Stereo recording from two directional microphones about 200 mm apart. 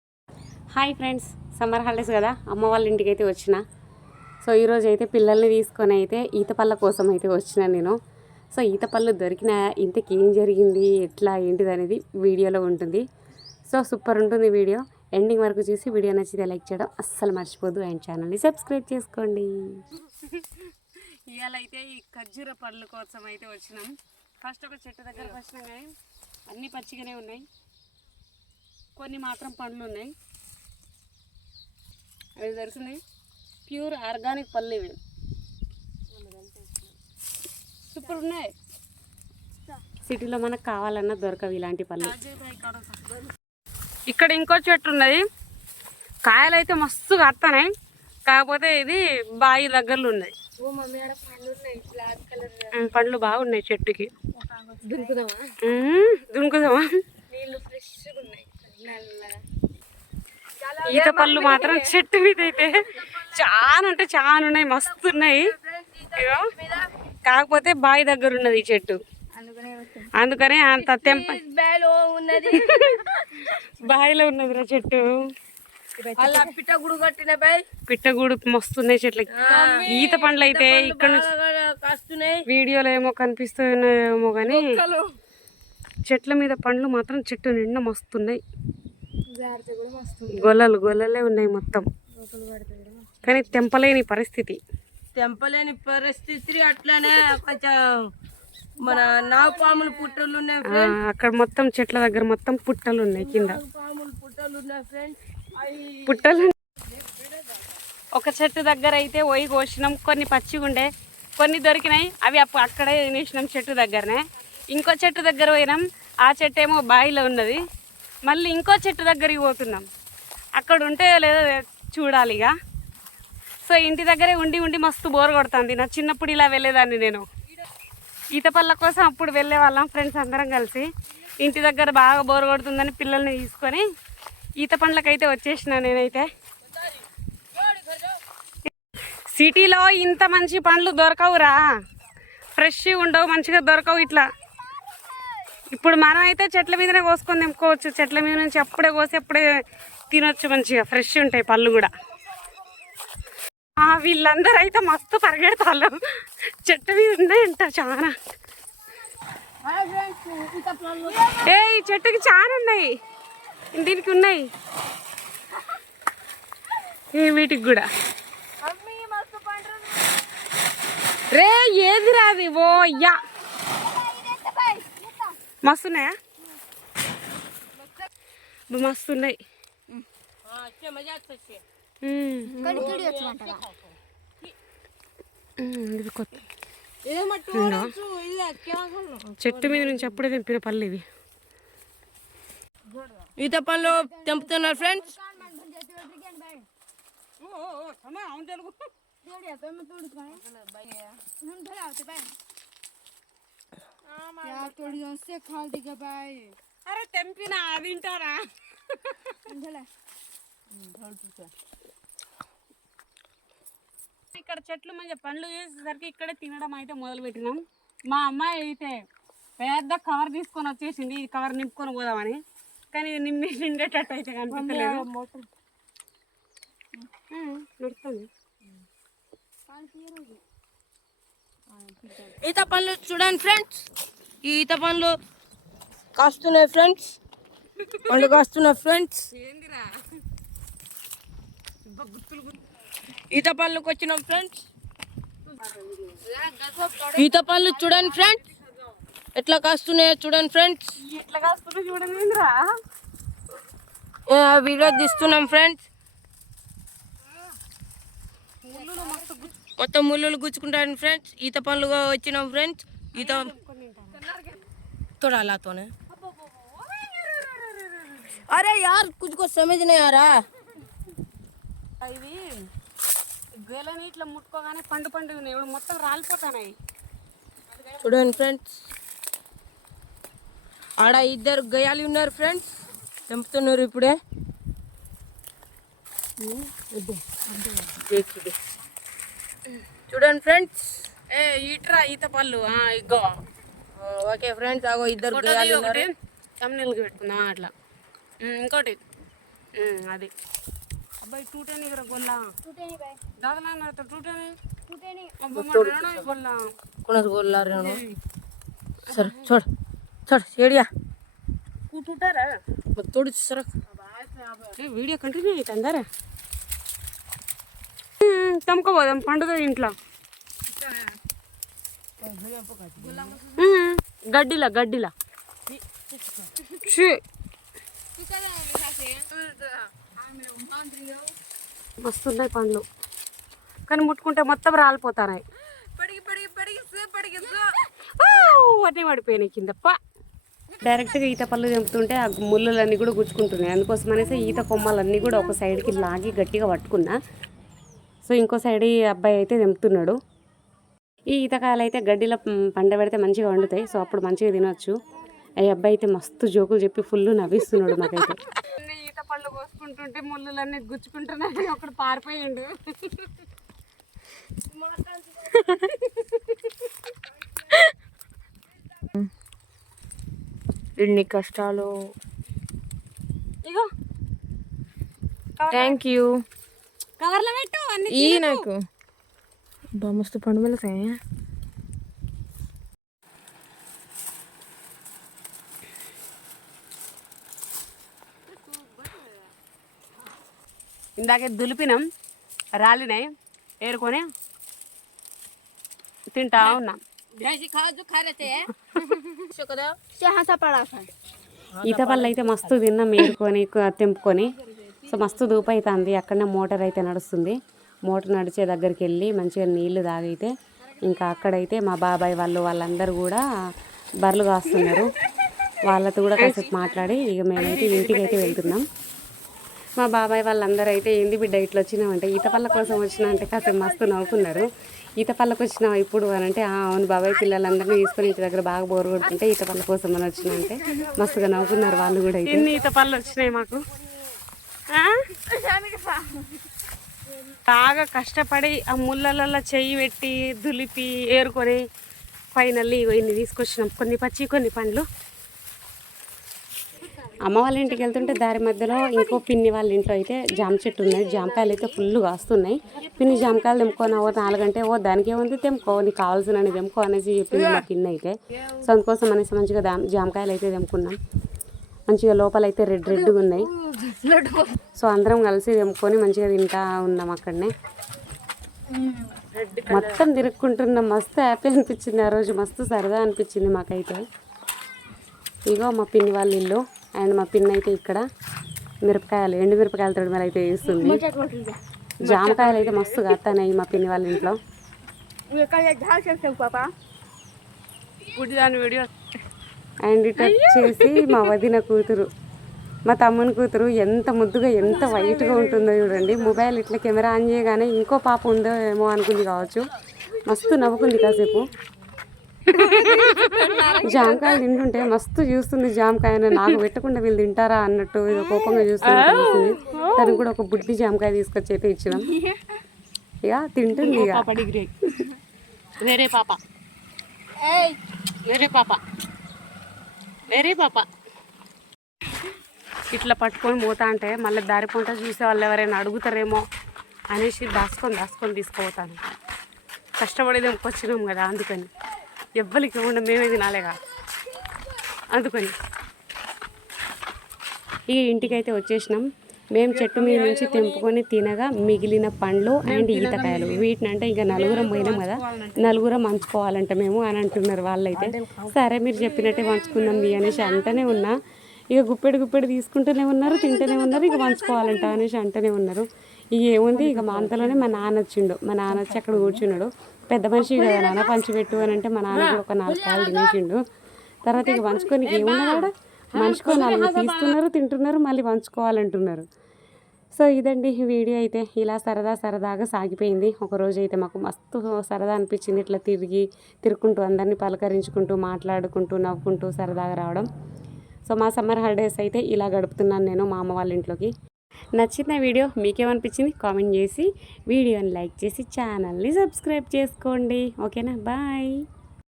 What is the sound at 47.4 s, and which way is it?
Speech, 10° right (ahead or behind).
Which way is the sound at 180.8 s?
20° left (ahead or behind).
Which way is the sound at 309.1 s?
20° left (ahead or behind).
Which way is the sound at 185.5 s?
10° right (ahead or behind).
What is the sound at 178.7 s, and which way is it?
Speech, 50° left (ahead or behind).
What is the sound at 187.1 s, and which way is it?
Speech, 20° left (ahead or behind).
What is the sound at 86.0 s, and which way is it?
Speech, 5° left (ahead or behind).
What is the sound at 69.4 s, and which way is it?
Speech, 10° right (ahead or behind).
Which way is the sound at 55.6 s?
5° right (ahead or behind).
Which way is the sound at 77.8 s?
5° right (ahead or behind).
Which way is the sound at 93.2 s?
Centre (ahead or behind).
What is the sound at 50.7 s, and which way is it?
Speech, 45° right (ahead or behind).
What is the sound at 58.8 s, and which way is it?
Speech, 40° right (ahead or behind).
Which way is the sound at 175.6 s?
10° right (ahead or behind).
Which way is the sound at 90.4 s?
5° left (ahead or behind).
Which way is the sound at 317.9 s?
10° left (ahead or behind).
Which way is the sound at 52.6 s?
10° right (ahead or behind).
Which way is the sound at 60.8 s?
10° right (ahead or behind).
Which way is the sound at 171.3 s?
20° right (ahead or behind).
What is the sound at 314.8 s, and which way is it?
Speech, 25° right (ahead or behind).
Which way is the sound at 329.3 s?
50° right (ahead or behind).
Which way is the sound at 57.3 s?
55° right (ahead or behind).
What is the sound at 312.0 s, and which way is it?
Speech, 40° right (ahead or behind).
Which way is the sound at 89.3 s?
35° right (ahead or behind).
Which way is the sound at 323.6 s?
Centre (ahead or behind).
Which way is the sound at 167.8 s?
60° right (ahead or behind).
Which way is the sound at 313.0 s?
15° right (ahead or behind).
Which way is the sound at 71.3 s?
40° left (ahead or behind).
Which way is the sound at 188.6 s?
20° left (ahead or behind).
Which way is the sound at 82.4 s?
15° right (ahead or behind).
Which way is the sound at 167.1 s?
10° right (ahead or behind).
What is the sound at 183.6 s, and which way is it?
Speech, 5° right (ahead or behind).